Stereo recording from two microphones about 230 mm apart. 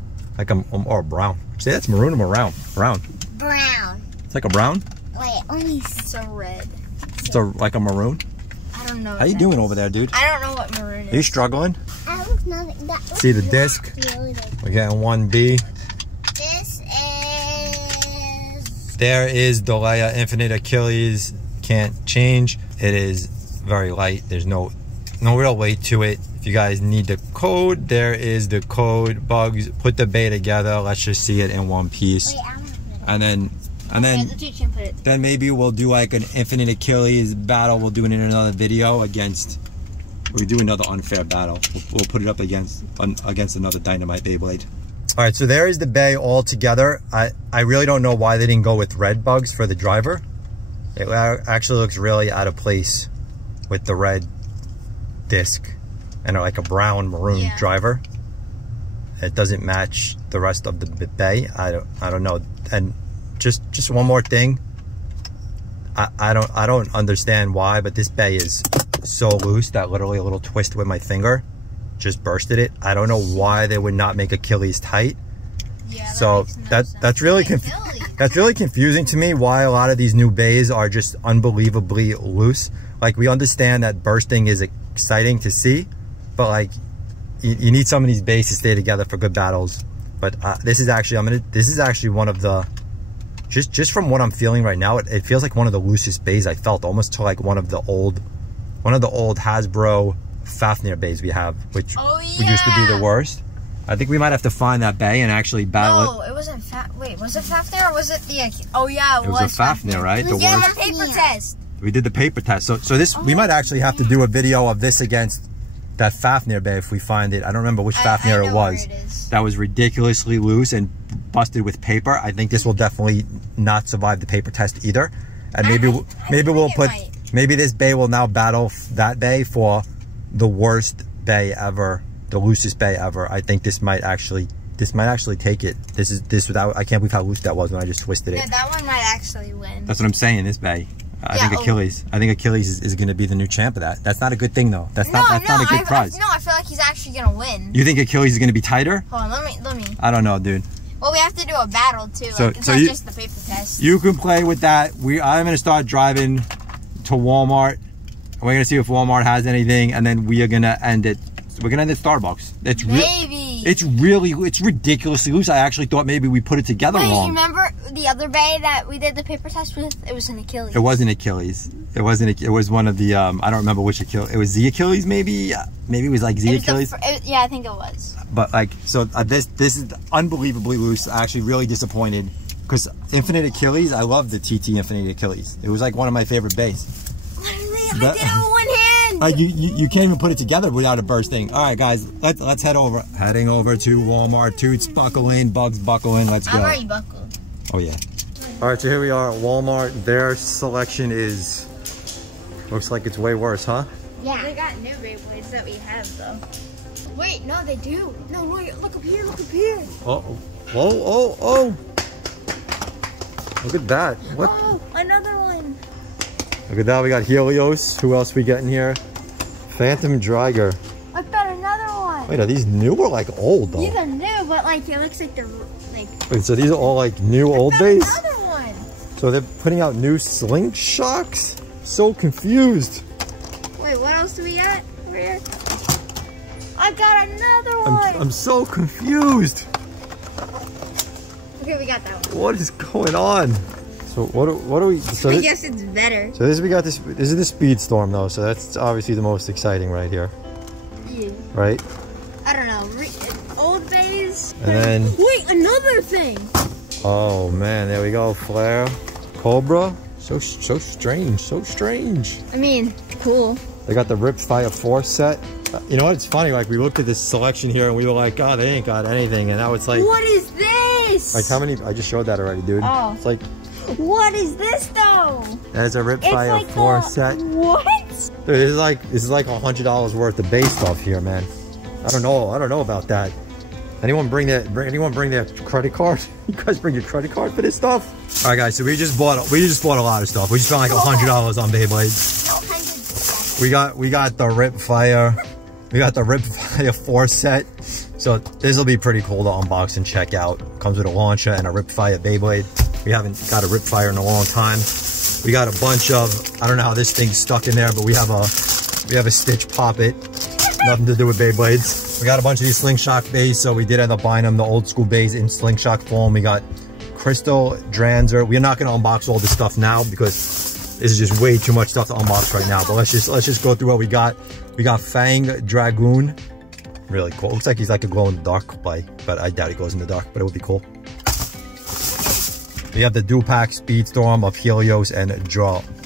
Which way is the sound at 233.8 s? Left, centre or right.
Right.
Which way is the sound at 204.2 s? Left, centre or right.
Right.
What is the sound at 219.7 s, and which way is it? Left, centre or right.
Music, centre.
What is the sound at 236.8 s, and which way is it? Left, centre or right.
Speech, right.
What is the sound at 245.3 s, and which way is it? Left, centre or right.
Speech, right.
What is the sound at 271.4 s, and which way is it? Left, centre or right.
Speech, centre.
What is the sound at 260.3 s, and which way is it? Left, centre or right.
Speech, centre.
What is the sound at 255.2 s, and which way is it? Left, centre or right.
Speech, right.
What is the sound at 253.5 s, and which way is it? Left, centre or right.
Vehicle, right.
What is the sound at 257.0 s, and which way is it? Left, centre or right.
Speech, centre.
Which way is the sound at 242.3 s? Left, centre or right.
Centre.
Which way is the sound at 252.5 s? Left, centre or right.
Right.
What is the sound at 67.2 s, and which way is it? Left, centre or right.
Speech, centre.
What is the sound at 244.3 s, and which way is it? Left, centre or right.
Speech, centre.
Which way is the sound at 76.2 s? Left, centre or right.
Centre.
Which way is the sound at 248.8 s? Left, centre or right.
Centre.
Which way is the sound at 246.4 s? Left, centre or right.
Centre.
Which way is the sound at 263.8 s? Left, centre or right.
Centre.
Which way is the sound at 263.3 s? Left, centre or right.
Right.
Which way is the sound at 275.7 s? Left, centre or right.
Centre.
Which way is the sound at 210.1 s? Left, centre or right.
Right.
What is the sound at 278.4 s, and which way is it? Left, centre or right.
Speech, centre.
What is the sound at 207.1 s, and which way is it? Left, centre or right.
A woman's voice, right.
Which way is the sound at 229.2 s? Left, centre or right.
Centre.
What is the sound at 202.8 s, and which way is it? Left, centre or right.
Speech, centre.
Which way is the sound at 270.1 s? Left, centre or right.
Left.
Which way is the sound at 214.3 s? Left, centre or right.
Right.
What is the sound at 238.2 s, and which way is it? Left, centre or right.
Speech, centre.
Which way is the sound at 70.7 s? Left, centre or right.
Centre.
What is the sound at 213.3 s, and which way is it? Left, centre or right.
Speech, centre.